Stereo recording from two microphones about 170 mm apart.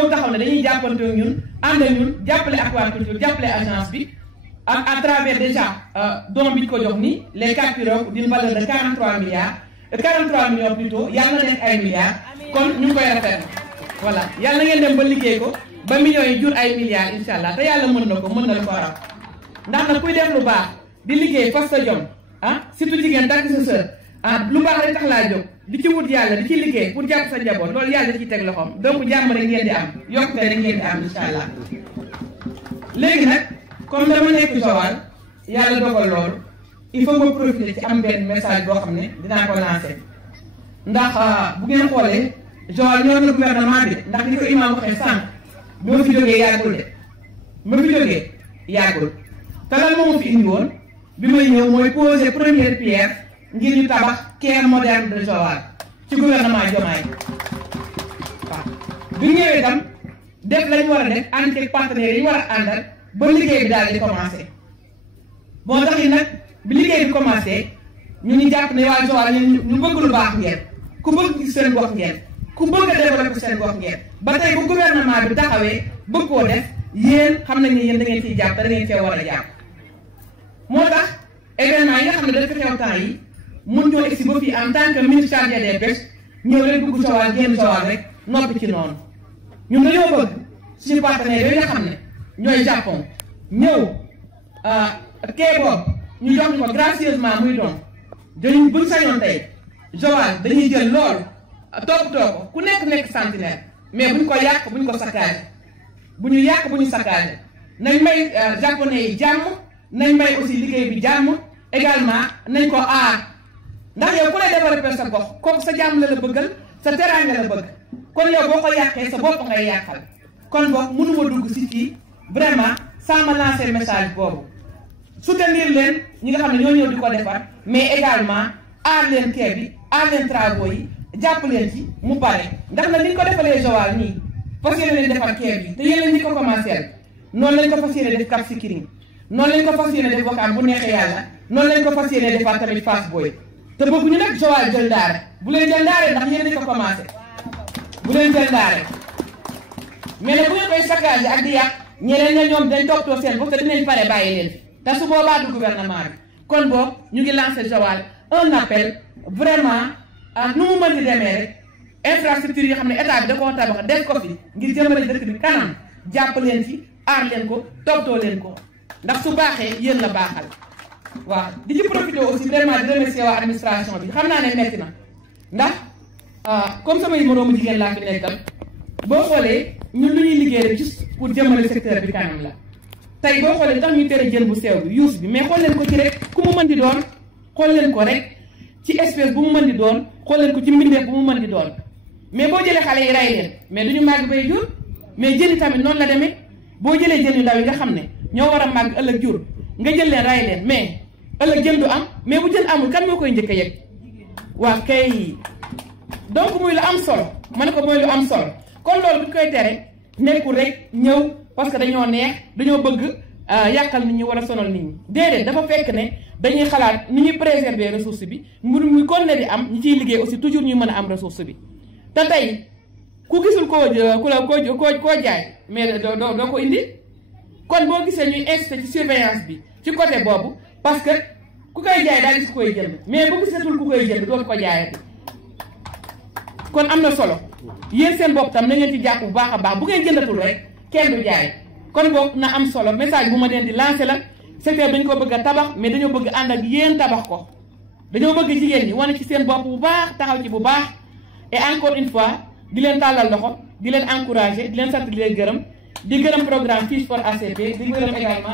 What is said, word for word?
taxaw ne dañuy jàppante ak ñun ànd ak ñun jàppale aquaculture jàppale agence bi ak à travers déjà don bi ñu ko jox ni les quatre pirogues d'une valeur de quarante-trois milliards quarante-trois millions plutôt yàlla na nekk ay milliards kon ñu ngi koy rafetlu voilà yàlla na ngeen dem ba liggéey ko ba millions yi jur ay milliards incha allah te yàlla mën na ko mën na la ko raw ndax nag kuy def lu baax di liggéey fas sa jom ah surtout jigéen dagg sa sër ah lu baax rek tax laa jóg di ci wut yàlla di ci liggéey pour jàpp sa njaboot loolu yàlla da ciy teg loxoom donc jàmm rek ngeen di am yokkute rek ngeen di am incha allah léegi nag comme dama nekk Joal yàlla dogal loolu il faut nga profiter ci am benn message boo xam ne dinaa ko lancer ndax bu ngeen xoolee Joal ñoo na gouvernement bi ndax ni ko imam waxee sànq bi ma fi jógee yàggul de ma fi jógee yàggul te lan moo ma fi indi woon bi may ñëw mooy poser première pierre ngir ñu tabax care moderne de Joal ci gouvernement Diomaye waaw bi ñëwee itam def lañu war a def ànd ak partenaires yi ñu war a àndal ba liggéey bi daal di commencé moo tax it nag bi liggéey bi commencé ñu ngi jàpp ne waa Joal ñu ñu bëgg lu baax ngeen ku bëgg gis seen gox ngeen ku bëgg a développé seen gox ngeen ba tey bu gouvernement bi taxawee bëgg koo def yéen xam nañ ne yéen da ngeen ciy jàpp te da ngeen cee war a jàpp moo tax événement yi nga xam ne dafa xew temps yi mun ñoo egsi ba fii en tant que ministre chargé des pêches ñëw leen dugg Joal génn Joal rek noppi ci noonu ñun dañoo bëgg suñu partenaires yooyu nga xam ne ñooy Japon ñëw kee boobu ñu jox ñu ko gracieusement muy doon dañu buñ sañoon tey Joal dañuy jël loolu toppatoo ko ku nekk nekk centenaire mais buñ ko yàq buñ ko saccagé bu ñu yàq bu ñu saccagé nañ may japonais yi jàmm nañ may aussi liggéey bi jàmm également nañ ko aar ndax yow ku lay développé sa gox kooku sa jàmm la la bëggal sa teraanga la bëgg kon yow boo ko yàqee sa bopp ngay yàqal kon boog mënuma dugg si kii vraiment sans ma lancer message boobu soutenir leen ñi nga xam ne ñoo ñëw di ko defar mais également aar leen kee bi aar leen travaux yi jàpp leen ci mu pare ndax nag ni ñu ko defalee Joal nii fas yéene leen defar kee bi te yéen ñi ko commencé noonu lañ ko fas yéene def Cap Skirring noonu lañ ko fas yéene def Ouakam bu neexee yàlla noonu lañ ko fas yéene defar tamit Fass Boye te bëgguñu nag Joal jël daare bu leen jël daare ndax yéen ñi ko commencé bu leen jël daare mais nag bu ngeen koy saccagé ak di yàq ñeneen ña ñoom dañ toppatoo seen bopp te dinañ pare bàyyi leen fi te su boobaa du gouvernement bi kon boobu ñu ngi lancé Joal un appel vraiment ah nu mu mën di demee rek infrastructure yi xam ne état bi da koo tabax def ko fi ngir jëmale dëkk bi kanam jàpp leen ci aar leen ko toppatoo leen ko ndax su baaxee yéen la baaxal waaw di ci profité aussi vraiment di remercier waa administration bi xam naa ne metti na ndax comme samay moroomu jigéen laa fi nekkal boo xoolee ñun lu ñuy liggéey rek juste pour jëmale secteur bi kanam la tey boo xoolee tax ñuy tere jën bu sew bi yuus bi mais xool leen ko ci rek ku mu mën di doon xool leen ko rek ci espèce bu mu mën di doon xool leen ko ci mbindeef bu mu mën di doon mais boo jëlee xale yi rey leen mais duñu màgg bay jur mais jën yi tamit noonu la demee boo jëlee jën yu ndaw yi nga xam ne ñoo war a màgg ëllëg jur nga jël leen rey leen mais ëllëg jën du am mais bu jën amul kan moo koy njëkk a yëg waa kay donc muy lu am solo ma ne ko mooy lu am solo kon loolu bu ñu koy tere nekkul rek ñëw parce que dañoo neex dañoo bëgg yàqal nit ñi wala sonal nit ñi déedéet dafa fekk ne dañuy xalaat ni ñuy préserver ressource bi mbir muy kon ne di am ñi ciy liggéey aussi toujours ñuy mën a am ressource bi te tey ku gisul koo ku la koo koo koo jaay mais doo doo ko indi kon boo gisee ñuy insisté ci surveillance bi ci côté boobu parce que ku koy jaay daal gis ku koy jënd mais bu gisatul ku koy jënd dootu ko jaayati kon am na solo yéen seen bopp tam na ngeen ci jàpp bu baax a baax bu ngeen jëndatul rek kenn du jaay kon boog na am solo message bu ma leen di lancé la secteur dañu ko bëgg a tabax mais dañoo bëgg ànd ak yéen tabax ko dañoo bëgg jigéen ñi wane ci seen bopp bu baax taxaw ci bu baax et encore une fois di leen tàllal loxo di leen encouragé di leen sant di leen gërëm di gërëm programme Fiche for A C P di gërëm également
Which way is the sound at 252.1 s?
45° right (ahead or behind).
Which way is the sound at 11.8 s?
30° right (ahead or behind).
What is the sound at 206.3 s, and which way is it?
A man's voice, 45° right (ahead or behind).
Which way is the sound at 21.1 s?
40° right (ahead or behind).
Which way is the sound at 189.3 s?
55° right (ahead or behind).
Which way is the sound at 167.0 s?
55° right (ahead or behind).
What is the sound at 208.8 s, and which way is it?
A man's voice, 55° right (ahead or behind).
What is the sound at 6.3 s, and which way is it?
A man's voice, 40° right (ahead or behind).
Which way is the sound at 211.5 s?
40° right (ahead or behind).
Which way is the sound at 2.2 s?
45° right (ahead or behind).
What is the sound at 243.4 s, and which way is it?
Speech, 45° right (ahead or behind).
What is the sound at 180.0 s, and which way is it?
A woman's voice, 65° right (ahead or behind).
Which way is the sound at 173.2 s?
40° right (ahead or behind).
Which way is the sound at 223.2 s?
50° right (ahead or behind).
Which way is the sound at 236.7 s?
40° right (ahead or behind).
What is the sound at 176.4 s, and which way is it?
A man's voice, 35° right (ahead or behind).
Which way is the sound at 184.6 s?
50° right (ahead or behind).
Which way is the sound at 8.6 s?
35° right (ahead or behind).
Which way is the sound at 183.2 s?
70° right (ahead or behind).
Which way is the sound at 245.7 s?
50° right (ahead or behind).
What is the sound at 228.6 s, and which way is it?
A man's voice, 45° right (ahead or behind).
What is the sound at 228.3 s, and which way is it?
A man's voice, 30° right (ahead or behind).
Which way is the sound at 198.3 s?
55° right (ahead or behind).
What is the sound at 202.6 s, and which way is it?
A man's voice, 60° right (ahead or behind).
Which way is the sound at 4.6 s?
50° right (ahead or behind).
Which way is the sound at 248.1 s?
45° right (ahead or behind).